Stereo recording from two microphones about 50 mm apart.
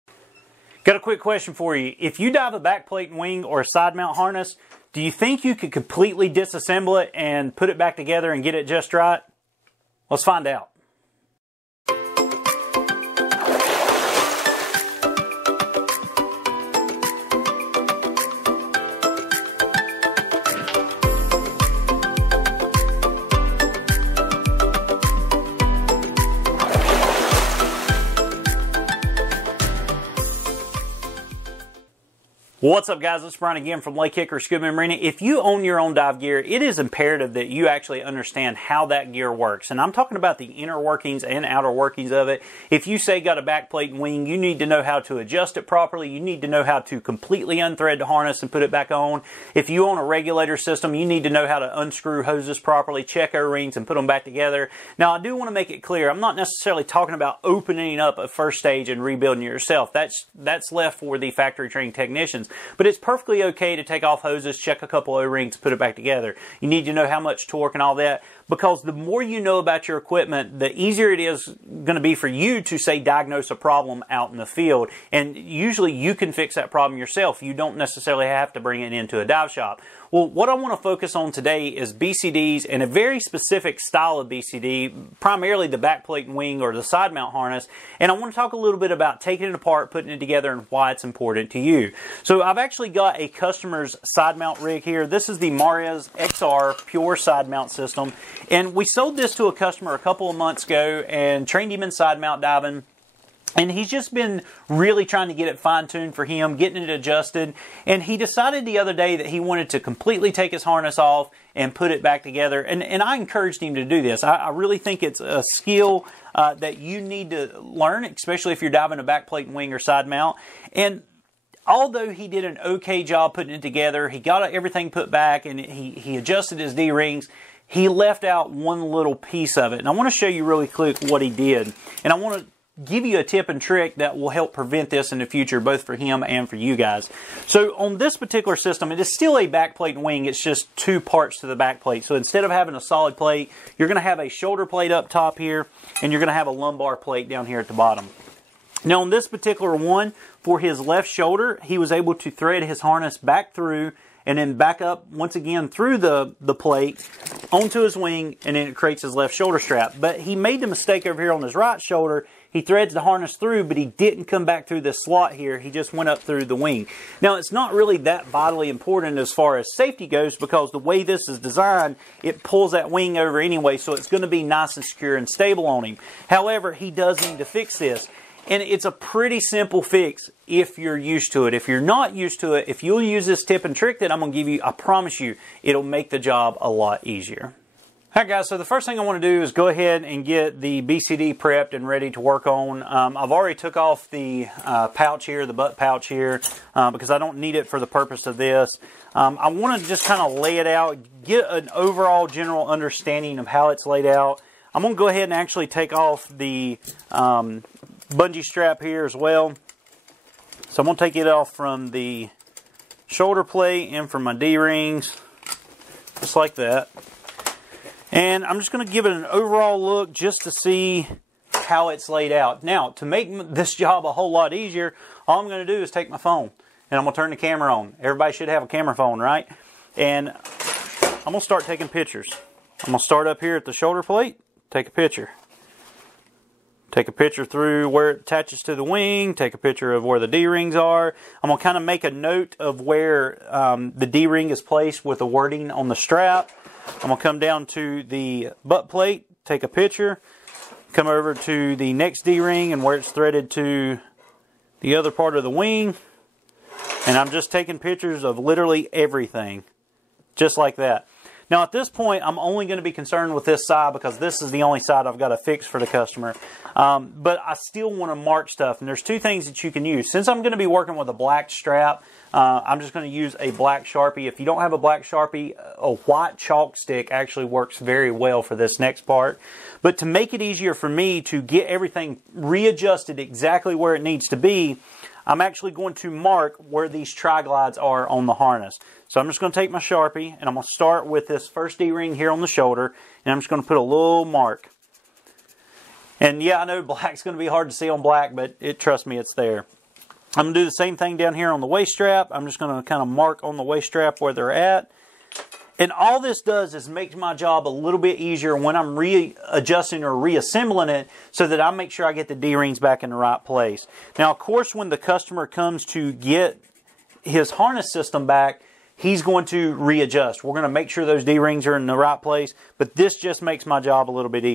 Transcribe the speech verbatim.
Got a quick question for you. If you dive a backplate and wing or a side mount harness, do you think you could completely disassemble it and put it back together and get it just right? Let's find out. What's up, guys? It's Brian again from Lake Hickory Scuba and Marina. If you own your own dive gear, it is imperative that you actually understand how that gear works. And I'm talking about the inner workings and outer workings of it. If you say got a backplate and wing, you need to know how to adjust it properly. You need to know how to completely unthread the harness and put it back on. If you own a regulator system, you need to know how to unscrew hoses properly, check O-rings, and put them back together. Now, I do want to make it clear, I'm not necessarily talking about opening up a first stage and rebuilding it yourself. That's, that's left for the factory trained technicians. But it's perfectly okay to take off hoses, check a couple O-rings, put it back together. You need to know how much torque and all that, because the more you know about your equipment, the easier it is going to be for you to, say, diagnose a problem out in the field. And usually you can fix that problem yourself. You don't necessarily have to bring it into a dive shop. Well, what I want to focus on today is B C Ds and a very specific style of B C D, primarily the backplate and wing or the side mount harness. And I want to talk a little bit about taking it apart, putting it together, and why it's important to you. So I've actually got a customer's side mount rig here. This is the Marias X R Pure Side Mount System. And we sold this to a customer a couple of months ago and trained him in side mount diving. And he's just been really trying to get it fine-tuned for him, getting it adjusted. And he decided the other day that he wanted to completely take his harness off and put it back together. And, and I encouraged him to do this. I, I really think it's a skill uh, that you need to learn, especially if you're diving a backplate and wing or side mount. And although he did an okay job putting it together, he got everything put back and he, he adjusted his D-rings, he left out one little piece of it. And I want to show you really quick what he did. And I want to give you a tip and trick that will help prevent this in the future, both for him and for you guys. So on this particular system, it is still a backplate and wing. It's just two parts to the backplate. So instead of having a solid plate, you're going to have a shoulder plate up top here, and you're going to have a lumbar plate down here at the bottom. Now on this particular one, for his left shoulder, he was able to thread his harness back through and then back up once again through the, the plate onto his wing, and then it creates his left shoulder strap. But he made the mistake over here on his right shoulder. He threads the harness through, but he didn't come back through this slot here. He just went up through the wing. Now, it's not really that vitally important as far as safety goes, because the way this is designed, it pulls that wing over anyway, so it's going to be nice and secure and stable on him. However, he does need to fix this. And it's a pretty simple fix if you're used to it. If you're not used to it, if you'll use this tip and trick that I'm going to give you, I promise you, it'll make the job a lot easier. Alright guys, so the first thing I want to do is go ahead and get the B C D prepped and ready to work on. Um, I've already took off the uh, pouch here, the butt pouch here, uh, because I don't need it for the purpose of this. Um, I want to just kind of lay it out, get an overall general understanding of how it's laid out. I'm going to go ahead and actually take off the um, bungee strap here as well. So I'm going to take it off from the shoulder plate and from my D-rings, just like that. And I'm just going to give it an overall look just to see how it's laid out. Now, to make this job a whole lot easier, all I'm going to do is take my phone and I'm going to turn the camera on. Everybody should have a camera phone, right? And I'm going to start taking pictures. I'm going to start up here at the shoulder plate, take a picture. Take a picture through where it attaches to the wing, take a picture of where the D-rings are. I'm going to kind of make a note of where um, the D-ring is placed with the wording on the strap. I'm going to come down to the butt plate, take a picture, come over to the next D-ring and where it's threaded to the other part of the wing. And I'm just taking pictures of literally everything, just like that. Now at this point, I'm only going to be concerned with this side because this is the only side I've got to fix for the customer. Um, but I still want to mark stuff, and there's two things that you can use. Since I'm going to be working with a black strap, uh, I'm just going to use a black Sharpie. If you don't have a black Sharpie, a white chalk stick actually works very well for this next part. But to make it easier for me to get everything readjusted exactly where it needs to be, I'm actually going to mark where these tri-glides are on the harness. So I'm just going to take my Sharpie and I'm going to start with this first D-ring here on the shoulder, and I'm just going to put a little mark. And yeah, I know black's going to be hard to see on black, but it, trust me, it's there. I'm going to do the same thing down here on the waist strap. I'm just going to kind of mark on the waist strap where they're at. And all this does is make my job a little bit easier when I'm readjusting or reassembling it, so that I make sure I get the D-rings back in the right place. Now, of course, when the customer comes to get his harness system back, he's going to readjust. We're going to make sure those D-rings are in the right place, but this just makes my job a little bit easier.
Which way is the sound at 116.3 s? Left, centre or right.
Right.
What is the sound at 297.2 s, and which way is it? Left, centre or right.
Speech, right.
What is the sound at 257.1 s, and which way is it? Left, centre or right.
Speech, right.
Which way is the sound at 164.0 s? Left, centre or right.
Right.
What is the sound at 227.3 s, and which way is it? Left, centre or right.
Speech, centre.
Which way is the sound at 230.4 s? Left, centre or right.
Left.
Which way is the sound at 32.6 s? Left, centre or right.
Right.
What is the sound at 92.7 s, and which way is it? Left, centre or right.
Speech, right.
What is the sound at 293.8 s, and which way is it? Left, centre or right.
Speech, right.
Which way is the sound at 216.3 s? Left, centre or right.
Right.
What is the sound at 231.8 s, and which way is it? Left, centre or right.
Speech, right.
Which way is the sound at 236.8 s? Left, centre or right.
Right.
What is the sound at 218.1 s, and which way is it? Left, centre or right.
Speech, right.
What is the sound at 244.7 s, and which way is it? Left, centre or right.
Speech, right.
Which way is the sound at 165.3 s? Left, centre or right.
Right.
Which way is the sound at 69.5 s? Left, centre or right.
Right.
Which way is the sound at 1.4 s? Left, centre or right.
Right.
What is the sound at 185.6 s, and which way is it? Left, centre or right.
A man's voice, right.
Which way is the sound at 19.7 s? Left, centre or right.
Centre.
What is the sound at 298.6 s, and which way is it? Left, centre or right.
Speech, right.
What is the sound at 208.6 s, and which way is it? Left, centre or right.
Speech, right.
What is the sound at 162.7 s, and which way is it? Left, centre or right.
Speech, right.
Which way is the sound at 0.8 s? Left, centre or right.
Right.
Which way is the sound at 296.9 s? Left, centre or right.
Centre.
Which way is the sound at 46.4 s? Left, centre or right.
Right.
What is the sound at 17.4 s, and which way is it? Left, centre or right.
Music, centre.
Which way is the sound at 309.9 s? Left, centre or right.
Right.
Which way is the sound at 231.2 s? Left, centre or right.
Right.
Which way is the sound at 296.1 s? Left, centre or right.
Right.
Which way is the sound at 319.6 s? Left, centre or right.
Centre.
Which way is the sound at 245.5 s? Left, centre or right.
Right.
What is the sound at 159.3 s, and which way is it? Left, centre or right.
Speech, right.